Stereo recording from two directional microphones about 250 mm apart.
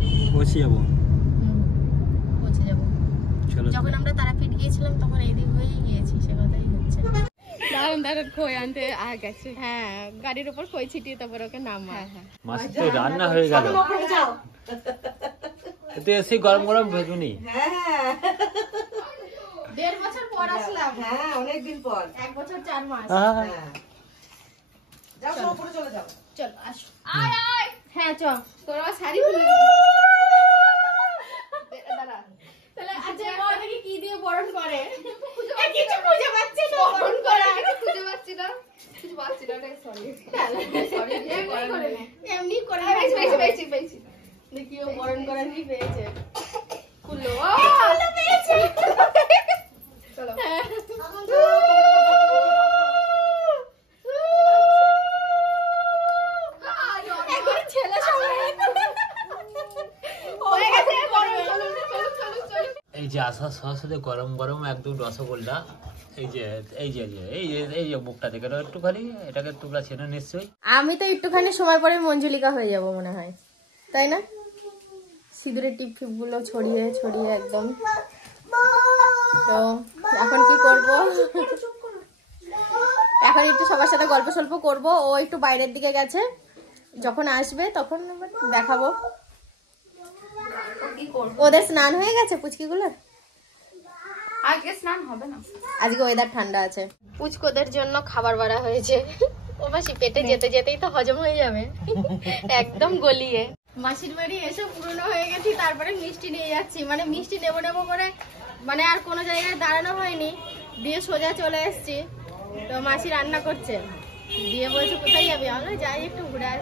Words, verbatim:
পৌঁছে যাব পৌঁছে যাব চলো যখন আমরা তারাপীঠ গিয়েছিলাম তখন এই দিক হয়েই গিয়েছি সে কথাই হচ্ছে দারুণ দারুণ খই আনতে আ গেছে হ্যাঁ গাড়ির উপর খই ছিটিয়ে তারপর ওকে নামায় হ্যাঁ মাছ তো রান্না হয়ে গেল এতে এসে গরম গরম ভেজুনি হ্যাঁ দেড় বছর পর আসলাম হ্যাঁ অনেক দিন পর এক বছর চার মাস হ্যাঁ যাও তো উপরে চলে যাও চল আসো আয় আয় হ্যাঁ চল তোরা শাড়ি খুলে দাঁড়া তাহলে আজকে ওদেরকে কি দিয়ে বরণ করে এ কিছু খুঁজে পাচ্ছি না বরণ করা খুঁজে পাচ্ছি না কিছু পাচ্ছি না সরি সরি এমনি করে না এমনি করে বেশি বেশি বেশি বেশি দেখিও বরণ করা কি পেয়েছে খুললো ও খুলে পেয়েছে চলো এই যে আসার সাথে সাথে গরম গরম একদম রসগোল্লা এই যে এই যে এই যে এই যে মুখটা থেকে একটুখানি এটাকে তোমরা চেনো নিশ্চয়ই আমি তো একটুখানি সময় পরে মঞ্জুলিকা হয়ে যাব মনে হয় তাই না সিঁদুরের টিপ টিপ গুলো ছড়িয়ে ছড়িয়ে একদম তো এখন কি করব এখন একটু সবার সাথে গল্প সল্প করব ও একটু বাইরের দিকে গেছে যখন আসবে তখন দেখাবো ওদের স্নান হয়ে গেছে পুচকিগুলোর আজকে স্নান হবে না আজকে ওয়েদার ঠান্ডা আছে পুচকোদের জন্য খাবার বাড়া হয়েছে ও মাসি পেটে যেতে যেতেই তো হজম হয়ে যাবে একদম গলিয়ে মাসির বাড়ি এসে পুরনো হয়ে গেছি তারপরে মিষ্টি নিয়ে যাচ্ছি মানে মিষ্টি নেবো নেবো করে মানে আর কোনো জায়গায় দাঁড়ানো হয়নি দিয়ে সোজা চলে এসছি তো মাসি রান্না করছে দিয়ে বলছে কোথায় যাবি আমরা যাই একটু ঘুরে আসি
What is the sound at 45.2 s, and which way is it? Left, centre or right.
Speech, centre.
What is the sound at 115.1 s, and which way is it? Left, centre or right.
Speech, centre.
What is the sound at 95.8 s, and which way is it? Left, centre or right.
A woman's voice, centre.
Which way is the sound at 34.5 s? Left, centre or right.
Left.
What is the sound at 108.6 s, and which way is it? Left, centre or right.
A woman's voice, centre.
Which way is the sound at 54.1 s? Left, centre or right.
Centre.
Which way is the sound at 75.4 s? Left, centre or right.
Centre.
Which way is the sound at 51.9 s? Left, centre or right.
Centre.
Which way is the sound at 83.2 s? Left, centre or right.
Centre.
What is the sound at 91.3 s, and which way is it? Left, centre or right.
A woman's voice, centre.